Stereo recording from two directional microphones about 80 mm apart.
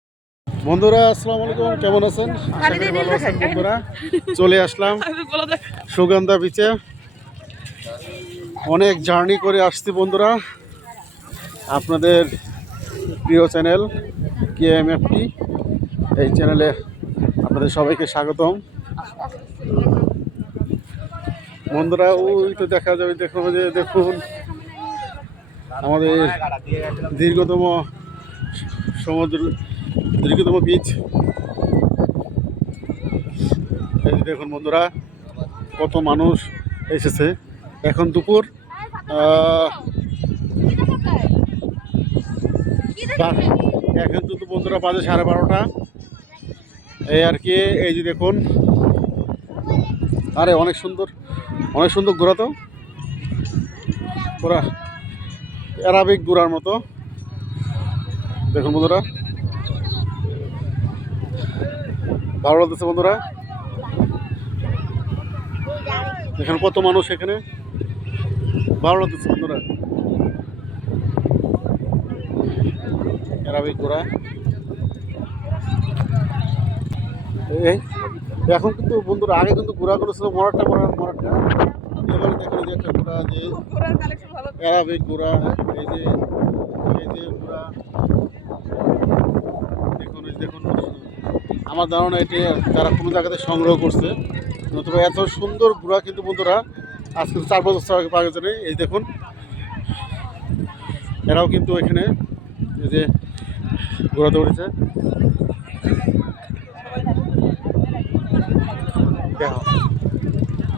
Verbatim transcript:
বন্ধুরা আসসালামু আলাইকুম, কেমন আছেন? আশা করি ভালো আছেন। বন্ধুরা চলে আসলাম সুগন্ধা বিচে। অনেক জার্নি করে আসছি বন্ধুরা, আপনাদের প্রিয় channel K M F T, এই চ্যানেলে আপনাদের সবাইকে স্বাগতম। বন্ধুরা ওই তো দেখা যাবে, দেখুন যে দেখুন আমাদের দীর্ঘতম সমুদ্র দীর্ঘতম বিচ। এই দেখুন বন্ধুরা কত মানুষ এসেছে। এখন দুপুর এখন তো বন্ধুরা বাজে সাড়ে বারোটা এই আর কি। এই যে দেখুন, আরে অনেক সুন্দর অনেক সুন্দর ঘোরা, তো পুরা অ্যারাবিক ঘোরার মতো। দেখুন বন্ধুরা ভালো লাগতেছে বন্ধুরা। এখানে কত মানুষ, এখানে ভালো লাগতেছে বন্ধুরা। অ্যারাবিক ঘোরা এই এখন কিন্তু বন্ধুরা, আগে কিন্তু ঘোরাগুলো ছিল মরাট্টা মরার মরাট্টা। এবারে দেখুন যে একটা ঘোরা, যে অ্যারাবিক ঘোরা, এই যে এই যে ঘোরা দেখুন দেখুন আমার ধারণা এটি তারা কোনো জায়গাতে সংগ্রহ করছে, নতুবা এত সুন্দর ঘোরা কিন্তু বন্ধুরা আজকে চার বছর আগে পাওয়া গেছে। এই দেখুন এরাও কিন্তু এখানে এই যে ঘোরা দৌড়েছে। দেখো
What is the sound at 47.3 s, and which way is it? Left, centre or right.
Speech, centre.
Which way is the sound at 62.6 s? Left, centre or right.
Left.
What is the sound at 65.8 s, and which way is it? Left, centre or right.
Vehicle, right.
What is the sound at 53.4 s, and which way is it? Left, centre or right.
Run, right.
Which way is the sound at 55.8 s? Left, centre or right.
Left.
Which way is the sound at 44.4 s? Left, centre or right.
Right.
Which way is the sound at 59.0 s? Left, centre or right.
Right.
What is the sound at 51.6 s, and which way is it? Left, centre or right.
Speech, left.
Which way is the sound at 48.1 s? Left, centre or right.
Left.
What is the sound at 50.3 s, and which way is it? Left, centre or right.
Speech, left.